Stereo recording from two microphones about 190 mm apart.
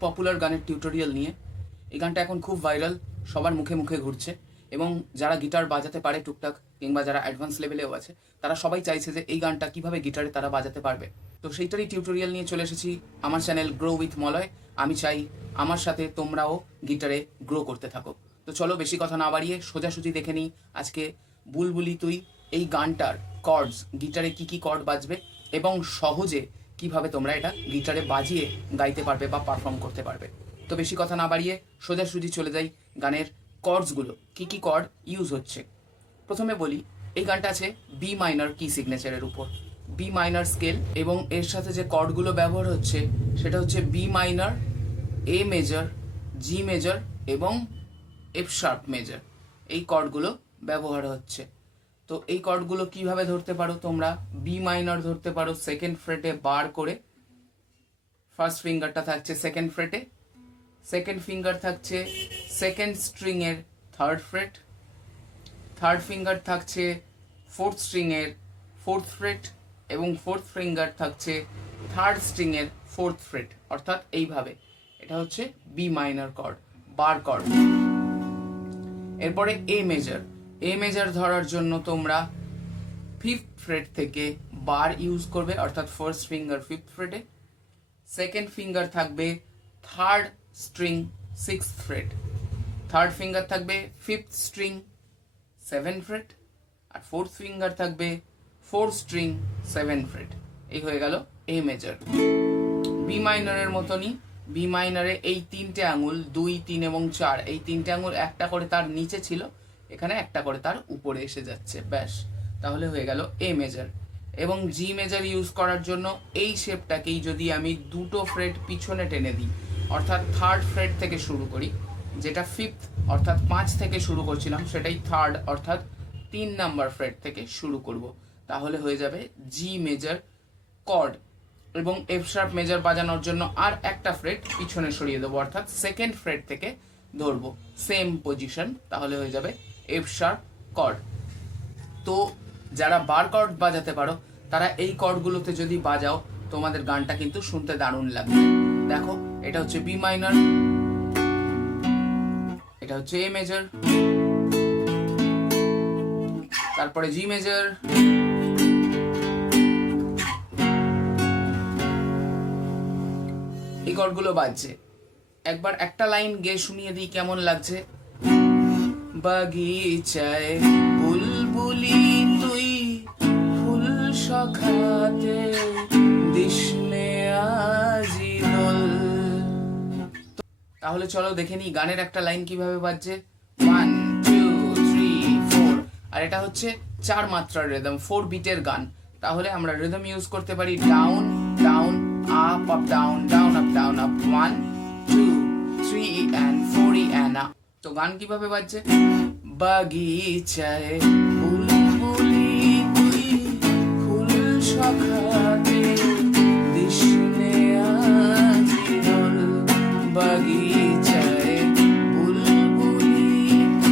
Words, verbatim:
Popular গানের tutorial নিয়ে। এই গানটা এখন খুব ভাইরাল, সবার মুখে মুখে ঘুরছে, এবং যারা গিটার বাজাতে পারে টুকটাক কিংবা যারা অ্যাডভান্স লেভেলেও আছে তারা সবাই চাইছে যে এই গানটা কিভাবে গিটারে তারা বাজাতে পারবে। তো সেইটারই টিউটোরিয়াল নিয়ে চলে এসেছি আমার চ্যানেল গ্রো উইথ মলয়। আমি চাই আমার সাথে তোমরাও গিটারে গ্রো করতে থাকো। তো চলো বেশি কথা না বাড়িয়ে সোজাসুজি দেখে নিই আজকে বুলবুলি তুই এই গানটার কর্ডস, গিটারে কি কি কর্ড বাজবে এবং সহজে কিভাবে তোমরা এটা গিটারে বাজিয়ে গাইতে পারবে বা পারফর্ম করতে পারবে। তো বেশি কথা না বাড়িয়ে সোজাসুজি চলে যাই গানের কর্ডসগুলো, কি কি কর্ড ইউজ হচ্ছে। প্রথমে বলি এই গানটা আছে বি মাইনর কি সিগনেচারের উপর, বি মাইনর স্কেল, এবং এর সাথে যে কর্ডগুলো ব্যবহার হচ্ছে সেটা হচ্ছে B minor, a major, G major এবং এফ শার্প মেজর। এই কর্ডগুলো ব্যবহার হচ্ছে। তো এই কর্ডগুলো কিভাবে ধরতে পারো তোমরা? বি মাইনর ধরতে পারো সেকেন্ড ফ্রেটে বার করে, ফার্স্ট ফিঙ্গারটা থাকছে সেকেন্ড ফ্রেটে, সেকেন্ড ফিঙ্গার থাকছে সেকেন্ড স্ট্রিং এর থার্ড ফ্রেট, থার্ড ফিঙ্গার থাকছে ফোর্থ স্ট্রিং এর ফোর্থ ফ্রেট এবং ফোর্থ ফিঙ্গার থাকছে থার্ড স্ট্রিং এর ফোর্থ ফ্রেট। অর্থাৎ এইভাবে এটা হচ্ছে বি মাইনর কর্ড, বার কর্ড। এরপরে এ মেজর, এ মেজর ধরার জন্য তোমরা ফিফথ ফ্রেট থেকে বার ইউজ করবে, অর্থাৎ first finger fifth ফ্রেটে, second finger থাকবে third string sixth freight, third finger থাকবে ফিফথ স্ট্রিং সেভেন ফ্রেট, আর ফোর্থ ফিঙ্গার থাকবে ফোর্থ স্ট্রিং সেভেন ফ্রেট। এই হয়ে গেল এ মেজর। বি মাইনরের মতনই বি মাইনরে এই তিনটে আঙুল দুই, তিন এবং চার, এই তিনটে আঙুল একটা করে তার নিচে ছিল, এখানে একটা করে তার উপরে এসে যাচ্ছে, ব্যাস, তাহলে হয়ে গেল এ মেজর। এবং জি মেজর ইউজ করার জন্য এই শেপটাকেই যদি আমি দুটো ফ্রেট পিছনে টেনে দিই, অর্থাৎ থার্ড ফ্রেট থেকে শুরু করি, যেটা ফিফথ অর্থাৎ পাঁচ থেকে শুরু করছিলাম সেটাই থার্ড অর্থাৎ তিন নাম্বার ফ্রেট থেকে শুরু করব, তাহলে হয়ে যাবে জি মেজর কর্ড। এবং এফ শার্প মেজর বাজানোর জন্য আর একটা ফ্রেট পিছনে সরিয়ে দেবো, অর্থাৎ সেকেন্ড ফ্রেট থেকে ধরবো, সেম পজিশন, তাহলে হয়ে যাবে এফ শার্প কর্ড। তো যারা বার কর্ড বাজাতে পারো তারা এই কর্ডগুলোতে যদি বাজাও তোমাদের গানটা কিন্তু শুনতে দারুণ লাগবে। দেখো এটা হচ্ছে বি মাইনর, এটা হচ্ছে এ মেজর, তারপরে জি মেজর, এই কর্ডগুলো বাজছে। একবার একটা লাইন গেয়ে শুনিয়ে দিই কেমন লাগছে। বাগিচায় বুলবুলি তুই ফুল সখাতে দিশনে আজি দোল। তাহলে চলো দেখে নিই গানের একটা লাইন কিভাবে বাজছে। ওয়ান টু থ্রি ফোর, আর এটা হচ্ছে চার মাত্রার রিদম, ফোর বিটের গান। তাহলে আমরা রিদম ইউজ করতে পারি down down up up down down up down up, one two three and four and up. তো গান কিভাবে বাজছে? বাগিচায় বুলবুলি তুই ফুল সখাতে দিশনে আজি দোল, বাগিচায়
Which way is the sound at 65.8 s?
Centre (ahead or behind).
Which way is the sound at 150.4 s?
15° right (ahead or behind).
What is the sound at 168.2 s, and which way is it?
Music, 15° right (ahead or behind).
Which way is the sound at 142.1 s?
Centre (ahead or behind).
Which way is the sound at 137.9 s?
Centre (ahead or behind).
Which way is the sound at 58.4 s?
Centre (ahead or behind).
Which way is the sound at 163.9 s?
Centre (ahead or behind).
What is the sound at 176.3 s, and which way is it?
Music, centre (ahead or behind).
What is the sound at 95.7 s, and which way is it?
Speech, centre (ahead or behind).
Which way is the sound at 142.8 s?
5° right (ahead or behind).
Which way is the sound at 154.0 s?
15° right (ahead or behind).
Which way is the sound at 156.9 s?
Centre (ahead or behind).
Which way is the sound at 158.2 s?
10° right (ahead or behind).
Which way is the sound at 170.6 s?
15° right (ahead or behind).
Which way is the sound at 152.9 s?
Centre (ahead or behind).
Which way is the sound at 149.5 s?
Centre (ahead or behind).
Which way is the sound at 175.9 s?
15° right (ahead or behind).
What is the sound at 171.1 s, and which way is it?
Music, 5° right (ahead or behind).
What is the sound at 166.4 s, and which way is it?
Speech, 5° right (ahead or behind).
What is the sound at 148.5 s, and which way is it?
Music, 15° right (ahead or behind).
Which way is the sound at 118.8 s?
Centre (ahead or behind).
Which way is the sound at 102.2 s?
20° right (ahead or behind).